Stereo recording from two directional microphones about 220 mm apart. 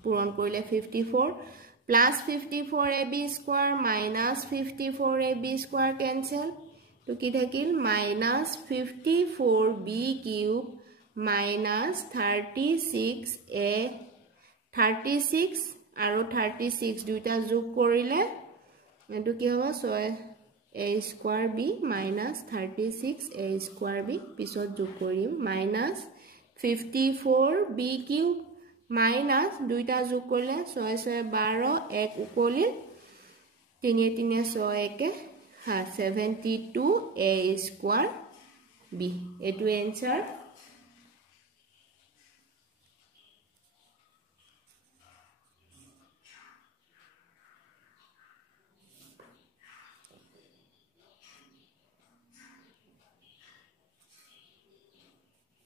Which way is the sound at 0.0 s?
45° right (ahead or behind).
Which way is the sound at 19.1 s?
45° right (ahead or behind).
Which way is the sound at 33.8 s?
45° right (ahead or behind).